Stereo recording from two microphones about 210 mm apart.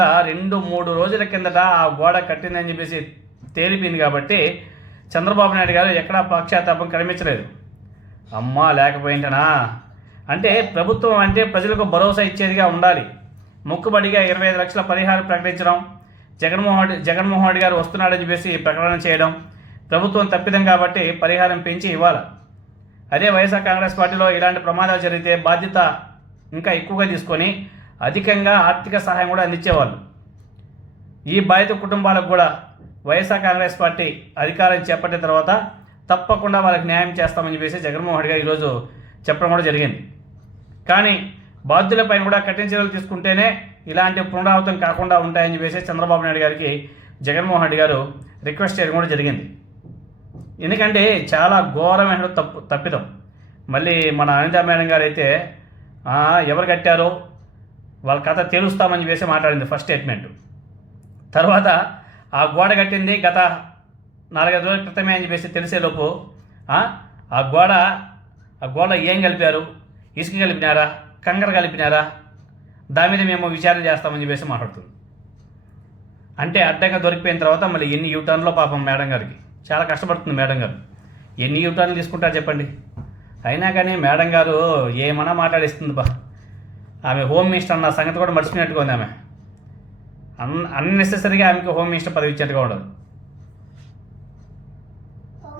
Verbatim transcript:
రెండు మూడు రోజుల కిందట ఆ గోడ కట్టిందని చెప్పేసి తేలిపోయింది కాబట్టి చంద్రబాబు నాయుడు గారు ఎక్కడా పక్షాతాపం కనిపించలేదు. అమ్మా లేకపోయిందనా అంటే ప్రభుత్వం అంటే ప్రజలకు భరోసా ఇచ్చేదిగా ఉండాలి. మొక్కుబడిగా ఇరవై ఐదు లక్షల పరిహారం ప్రకటించడం, జగన్మోహన్ జగన్మోహన్ రెడ్డి గారు వస్తున్నాడని చెప్పేసి ప్రకటన చేయడం, ప్రభుత్వం తప్పిదం కాబట్టి పరిహారం పెంచి ఇవ్వాలి. అదే వైఎస్ఆర్ కాంగ్రెస్ పార్టీలో ఇలాంటి ప్రమాదాలు జరిగితే బాధ్యత ఇంకా ఎక్కువగా తీసుకొని అధికంగా ఆర్థిక సహాయం కూడా అందించేవాళ్ళు. ఈ బాధిత కుటుంబాలకు కూడా వైఎస్ఆర్ కాంగ్రెస్ పార్టీ అధికారం చేపట్టిన తర్వాత తప్పకుండా వాళ్ళకి న్యాయం చేస్తామని చెప్పేసి జగన్మోహన్ రెడ్డి గారు ఈరోజు చెప్పడం కూడా జరిగింది. కానీ బాధ్యులపైన కూడా కఠిన చర్యలు తీసుకుంటేనే ఇలాంటి పునరావృతం కాకుండా ఉంటాయని చెప్పేసి చంద్రబాబు నాయుడు గారికి జగన్మోహన్ రెడ్డి గారు రిక్వెస్ట్ చేయడం కూడా జరిగింది. ఎందుకంటే చాలా ఘోరమైన తప్పు తప్పిదం. మళ్ళీ మన అనిత మేడం గారు అయితే ఎవరు కట్టారో వాళ్ళ కథ తెలుస్తామని చెప్పేసి మాట్లాడింది ఫస్ట్ స్టేట్మెంట్. తర్వాత ఆ గోడ కట్టింది గత నాలుగైదు రోజుల క్రితమే అని చెప్పేసి తెలిసేలోపు ఆ గోడ ఆ గోడ ఏం కలిపారు, ఇసుక కలిపినారా, కంకర కలిపినారా, దాని మీద మేము విచారణ చేస్తామని చెప్పేసి మాట్లాడుతుంది. అంటే అడ్డంగా దొరికిపోయిన తర్వాత మళ్ళీ ఎన్ని యూటర్న్లో పాపం మేడం గారికి చాలా కష్టపడుతుంది. మేడం గారు ఎన్ని యూటర్న్లు తీసుకుంటారు చెప్పండి. అయినా కానీ మేడం గారు ఏమన్నా మాట్లాడిస్తుంది బా. ఆమె హోమ్ మినిస్టర్ అన్న సంగతి కూడా మర్చిపోయినట్టుగా ఉంది. ఆమె అన్ అన్నెసెసరీగా ఆమెకి హోమ్ మినిస్టర్ పదవి ఇచ్చేట్టుగా ఉండదు.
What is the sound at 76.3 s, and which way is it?
A man's voice, 15° left (ahead or behind).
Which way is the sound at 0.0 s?
15° left (ahead or behind).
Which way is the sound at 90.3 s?
15° left (ahead or behind).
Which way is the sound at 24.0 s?
10° left (ahead or behind).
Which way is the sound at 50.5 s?
10° left (ahead or behind).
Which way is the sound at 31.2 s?
10° left (ahead or behind).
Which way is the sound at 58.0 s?
15° left (ahead or behind).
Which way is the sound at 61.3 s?
15° left (ahead or behind).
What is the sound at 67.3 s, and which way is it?
A man's voice, 15° left (ahead or behind).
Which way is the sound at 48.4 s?
15° left (ahead or behind).